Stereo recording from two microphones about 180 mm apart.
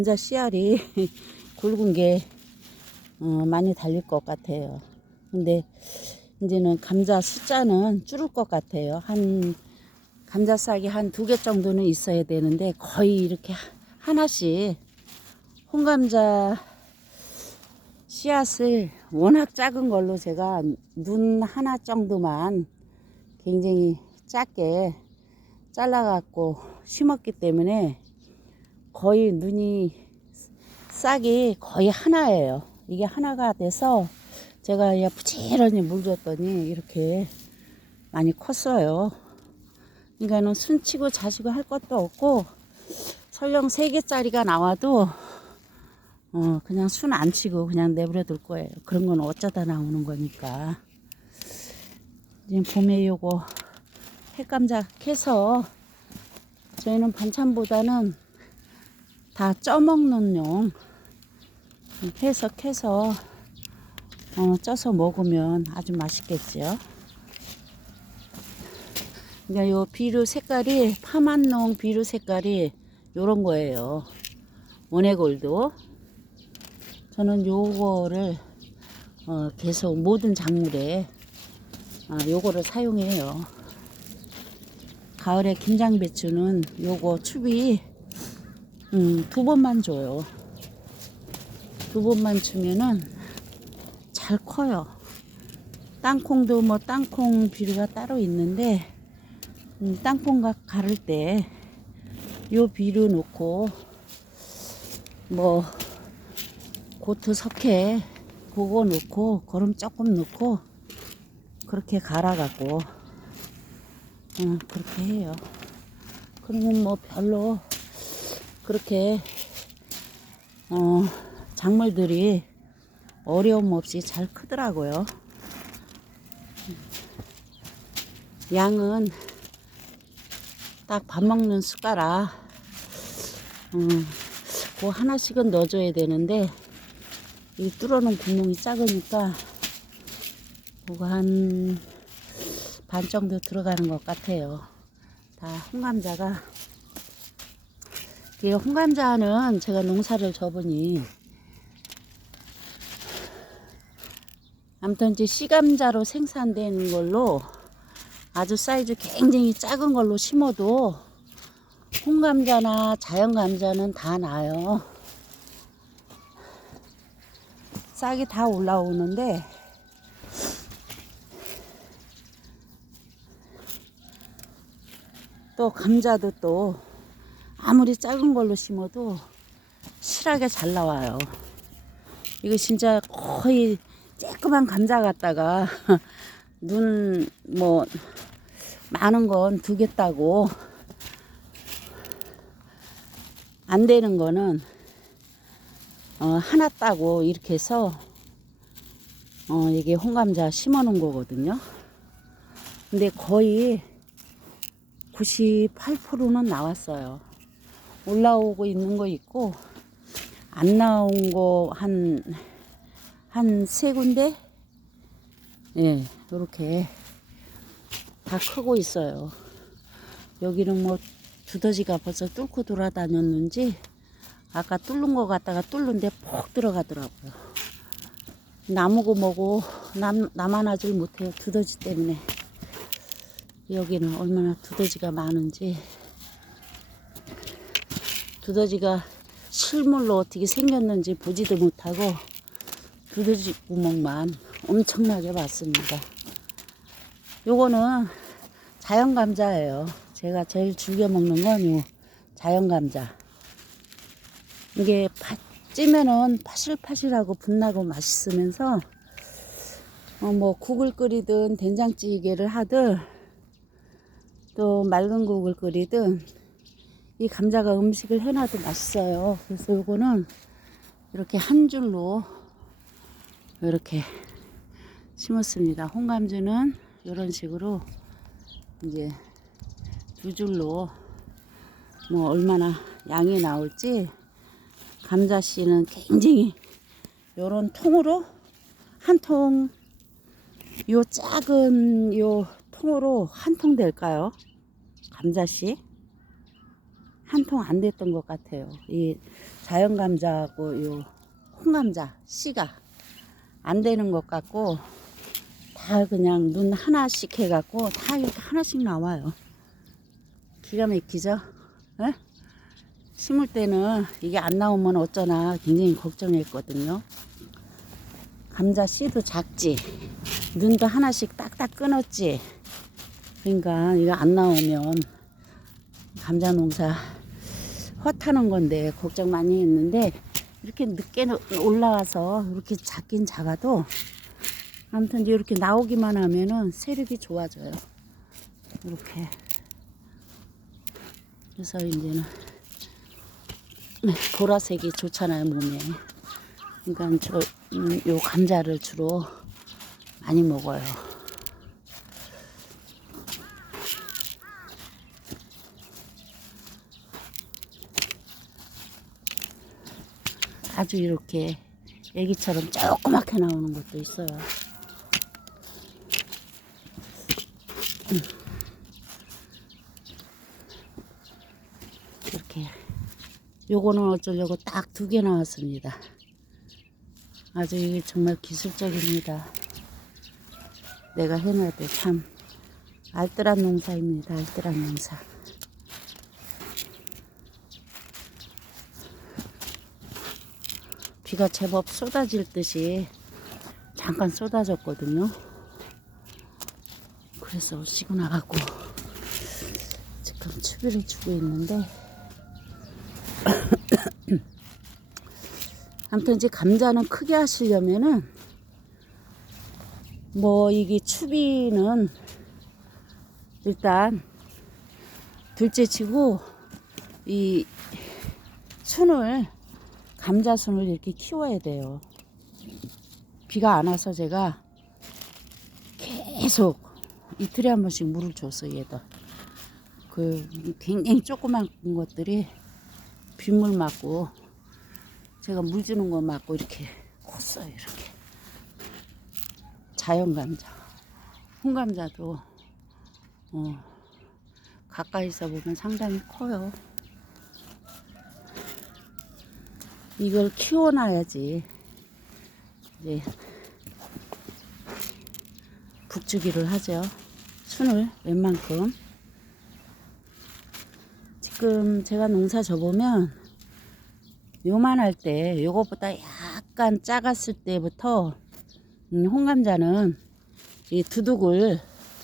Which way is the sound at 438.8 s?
40° right (ahead or behind).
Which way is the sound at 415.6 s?
Centre (ahead or behind).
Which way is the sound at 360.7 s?
5° right (ahead or behind).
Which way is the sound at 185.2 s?
Centre (ahead or behind).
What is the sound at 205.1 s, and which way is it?
Speech, 10° right (ahead or behind).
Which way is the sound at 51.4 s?
40° left (ahead or behind).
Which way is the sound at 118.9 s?
30° left (ahead or behind).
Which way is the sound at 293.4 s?
5° right (ahead or behind).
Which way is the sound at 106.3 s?
30° left (ahead or behind).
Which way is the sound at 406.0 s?
20° right (ahead or behind).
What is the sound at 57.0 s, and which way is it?
Speech, 10° left (ahead or behind).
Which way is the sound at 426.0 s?
5° left (ahead or behind).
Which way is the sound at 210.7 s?
5° right (ahead or behind).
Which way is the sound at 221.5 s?
Centre (ahead or behind).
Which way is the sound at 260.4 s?
25° right (ahead or behind).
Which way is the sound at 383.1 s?
15° right (ahead or behind).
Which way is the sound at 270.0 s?
5° right (ahead or behind).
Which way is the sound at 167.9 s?
Centre (ahead or behind).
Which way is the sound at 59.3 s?
Centre (ahead or behind).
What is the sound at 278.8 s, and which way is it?
Speech, 20° right (ahead or behind).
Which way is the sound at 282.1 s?
35° right (ahead or behind).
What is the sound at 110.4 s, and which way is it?
Speech, 35° left (ahead or behind).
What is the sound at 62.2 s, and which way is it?
A woman's voice, 5° right (ahead or behind).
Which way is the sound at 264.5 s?
5° right (ahead or behind).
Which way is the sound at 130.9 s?
5° left (ahead or behind).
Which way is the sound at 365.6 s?
25° left (ahead or behind).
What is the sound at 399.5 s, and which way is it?
Zipper, centre (ahead or behind).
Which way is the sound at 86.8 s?
10° left (ahead or behind).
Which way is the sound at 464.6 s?
10° right (ahead or behind).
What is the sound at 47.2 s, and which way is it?
Speech, 10° right (ahead or behind).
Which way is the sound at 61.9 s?
25° right (ahead or behind).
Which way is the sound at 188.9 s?
5° right (ahead or behind).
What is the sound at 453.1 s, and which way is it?
Speech, 10° left (ahead or behind).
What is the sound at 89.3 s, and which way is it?
Speech, 5° right (ahead or behind).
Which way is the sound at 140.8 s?
15° left (ahead or behind).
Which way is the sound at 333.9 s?
75° right (ahead or behind).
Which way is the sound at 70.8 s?
Centre (ahead or behind).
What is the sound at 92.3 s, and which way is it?
Speech, 10° left (ahead or behind).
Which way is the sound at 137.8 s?
20° left (ahead or behind).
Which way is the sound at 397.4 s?
10° left (ahead or behind).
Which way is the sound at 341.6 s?
5° right (ahead or behind).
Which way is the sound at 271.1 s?
20° right (ahead or behind).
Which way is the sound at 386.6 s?
65° right (ahead or behind).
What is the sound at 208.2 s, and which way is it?
Speech, 5° left (ahead or behind).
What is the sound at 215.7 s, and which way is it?
Speech, 25° right (ahead or behind).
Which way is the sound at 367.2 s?
30° left (ahead or behind).